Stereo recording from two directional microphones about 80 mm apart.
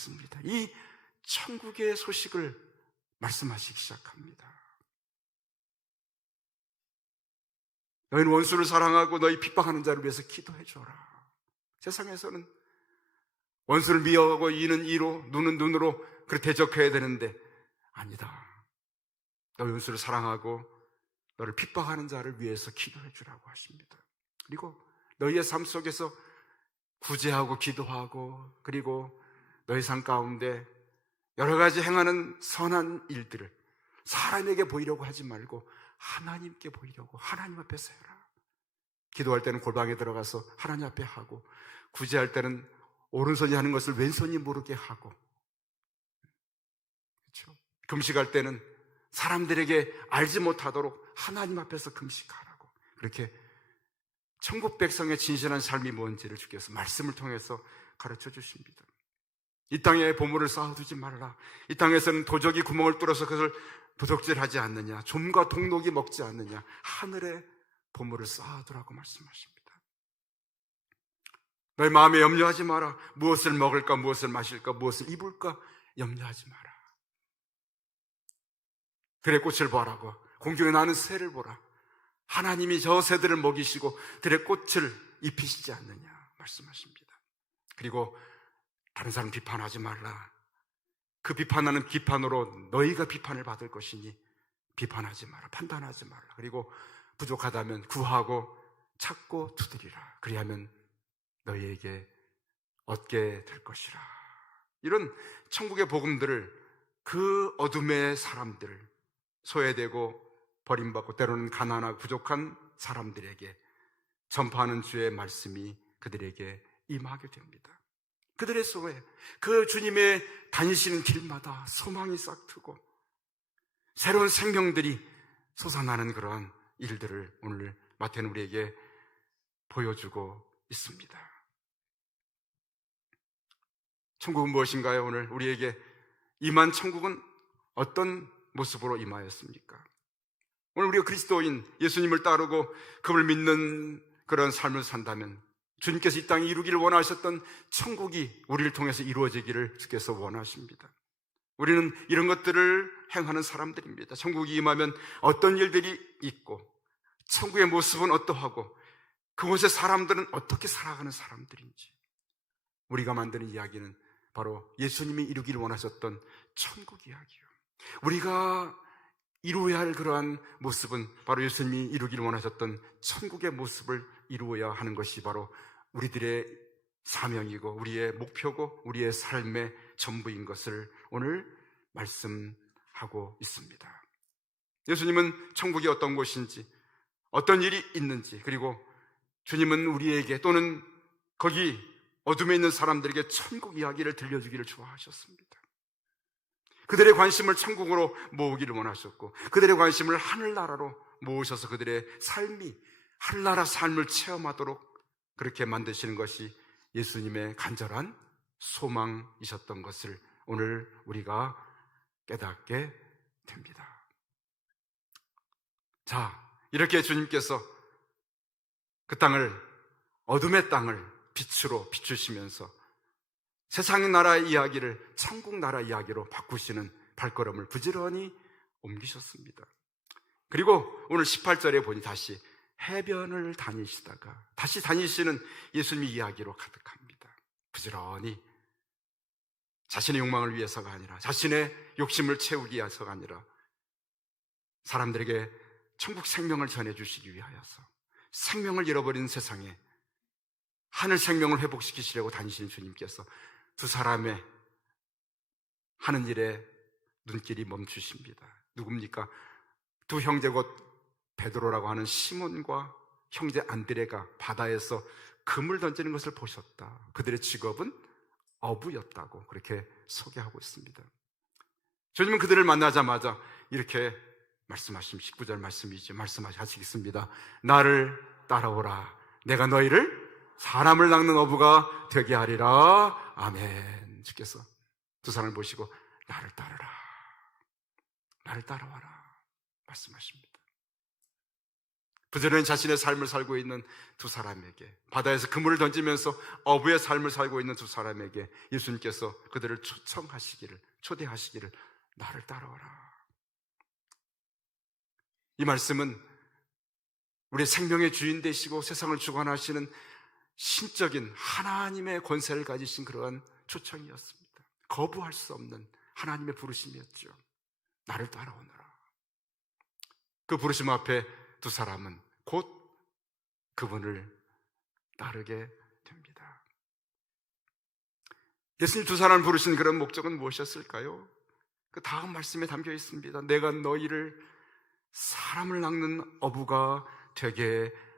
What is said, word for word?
있습니다. 이 천국의 소식을 말씀하시기 시작합니다. 너희는 원수를 사랑하고 너희 핍박하는 자를 위해서 기도해 줘라. 세상에서는 원수를 미워하고 이는 이로 눈은 눈으로 그렇게 대적해야 되는데 아니다. 너희 원수를 사랑하고 너를 핍박하는 자를 위해서 기도해 주라고 하십니다. 그리고 너희의 삶 속에서 구제하고 기도하고 그리고 너희 삶 가운데 여러 가지 행하는 선한 일들을 사람에게 보이려고 하지 말고 하나님께 보이려고 하나님 앞에서 해라. 기도할 때는 골방에 들어가서 하나님 앞에 하고, 구제할 때는 오른손이 하는 것을 왼손이 모르게 하고, 그렇죠? 금식할 때는 사람들에게 알지 못하도록 하나님 앞에서 금식하라고. 그렇게 천국 백성의 진실한 삶이 뭔지를 주께서 말씀을 통해서 가르쳐 주십니다. 이 땅에 보물을 쌓아두지 말라. 이 땅에서는 도적이 구멍을 뚫어서 그것을 도둑질하지 않느냐, 좀과 동록이 먹지 않느냐, 하늘에 보물을 쌓아두라고 말씀하십니다. 너희 마음에 염려하지 마라. 무엇을 먹을까, 무엇을 마실까, 무엇을 입을까 염려하지 마라. 들의 꽃을 보라고, 공중에 나는 새를 보라. 하나님이 저 새들을 먹이시고 들의 꽃을 입히시지 않느냐 말씀하십니다. 그리고 다른 사람 비판하지 말라. 그 비판하는 비판으로 너희가 비판을 받을 것이니 비판하지 마라. 판단하지 말라. 그리고 부족하다면 구하고 찾고 두드리라. 그리하면 너희에게 얻게 될 것이라. 이런 천국의 복음들을 그 어둠의 사람들, 소외되고 버림받고 때로는 가난하고 부족한 사람들에게 전파하는 주의 말씀이 그들에게 임하게 됩니다. 그들의 속에 그 주님의 다니시는 길마다 소망이 싹트고 새로운 생명들이 솟아나는 그러한 일들을 오늘 마태는 우리에게 보여주고 있습니다. 천국은 무엇인가요? 오늘 우리에게 임한 천국은 어떤 모습으로 임하였습니까? 오늘 우리가 그리스도인 예수님을 따르고 그를 믿는 그런 삶을 산다면 주님께서 이 땅에 이루기를 원하셨던 천국이 우리를 통해서 이루어지기를 주께서 원하십니다. 우리는 이런 것들을 행하는 사람들입니다. 천국이 임하면 어떤 일들이 있고 천국의 모습은 어떠하고 그곳의 사람들은 어떻게 살아가는 사람들인지, 우리가 만드는 이야기는 바로 예수님이 이루기를 원하셨던 천국 이야기예요. 우리가 이루어야 할 그러한 모습은 바로 예수님이 이루기를 원하셨던 천국의 모습을 이루어야 하는 것이 바로 우리들의 사명이고 우리의 목표고 우리의 삶의 전부인 것을 오늘 말씀하고 있습니다. 예수님은 천국이 어떤 곳인지, 어떤 일이 있는지, 그리고 주님은 우리에게 또는 거기 어둠에 있는 사람들에게 천국 이야기를 들려주기를 좋아하셨습니다. 그들의 관심을 천국으로 모으기를 원하셨고, 그들의 관심을 하늘나라로 모으셔서 그들의 삶이 하늘나라 삶을 체험하도록 그렇게 만드시는 것이 예수님의 간절한 소망이셨던 것을 오늘 우리가 깨닫게 됩니다. 자, 이렇게 주님께서 그 땅을, 어둠의 땅을 빛으로 비추시면서 세상의 나라 이야기를 천국 나라 이야기로 바꾸시는 발걸음을 부지런히 옮기셨습니다. 그리고 오늘 십팔 절에 보니 다시 해변을 다니시다가 다시 다니시는 예수님의 이야기로 가득합니다. 부지런히 자신의 욕망을 위해서가 아니라, 자신의 욕심을 채우기 위해서가 아니라 사람들에게 천국 생명을 전해주시기 위하여서 생명을 잃어버린 세상에 하늘 생명을 회복시키시려고 다니시는 주님께서 두 사람의 하는 일에 눈길이 멈추십니다. 누굽니까? 두 형제 곧 베드로라고 하는 시몬과 형제 안드레가 바다에서 금을 던지는 것을 보셨다. 그들의 직업은 어부였다고 그렇게 소개하고 있습니다. 주님은 그들을 만나자마자 이렇게 말씀하신 십구 절 말씀이죠. 말씀하시겠습니다. 나를 따라오라. 내가 너희를 사람을 낚는 어부가 되게 하리라. 아멘. 주께서 두 사람을 보시고 나를 따르라, 나를 따라와라 말씀하십니다. 부지런히 자신의 삶을 살고 있는 두 사람에게, 바다에서 그물을 던지면서 어부의 삶을 살고 있는 두 사람에게 예수님께서 그들을 초청하시기를, 초대하시기를 나를 따라와라. 이 말씀은 우리 생명의 주인 되시고 세상을 주관하시는 신적인 하나님의 권세를 가지신 그러한 초청이었습니다. 거부할 수 없는 하나님의 부르심이었죠. 나를 따라오너라. 그 부르심 앞에 두 사람은 곧 그분을 따르게 됩니다. 예수님 두 사람을 부르신 그런 목적은 무엇이었을까요? 그 다음 말씀에 담겨 있습니다. 내가 너희를 사람을 낚는 어부가 되게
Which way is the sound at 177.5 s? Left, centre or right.
Centre.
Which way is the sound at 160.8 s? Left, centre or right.
Centre.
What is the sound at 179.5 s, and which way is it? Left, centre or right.
Speech, centre.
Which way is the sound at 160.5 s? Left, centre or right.
Right.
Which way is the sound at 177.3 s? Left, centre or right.
Centre.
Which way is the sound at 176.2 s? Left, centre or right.
Centre.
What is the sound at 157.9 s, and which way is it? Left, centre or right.
Speech, centre.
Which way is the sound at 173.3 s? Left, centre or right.
Right.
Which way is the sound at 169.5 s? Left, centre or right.
Right.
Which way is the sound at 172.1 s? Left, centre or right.
Centre.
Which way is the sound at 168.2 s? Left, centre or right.
Centre.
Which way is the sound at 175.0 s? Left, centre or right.
Right.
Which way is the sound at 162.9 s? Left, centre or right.
Right.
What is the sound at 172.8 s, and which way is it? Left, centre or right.
Speech, right.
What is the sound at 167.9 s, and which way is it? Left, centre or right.
A man's voice, right.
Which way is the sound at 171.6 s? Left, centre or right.
Right.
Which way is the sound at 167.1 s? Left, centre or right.
Centre.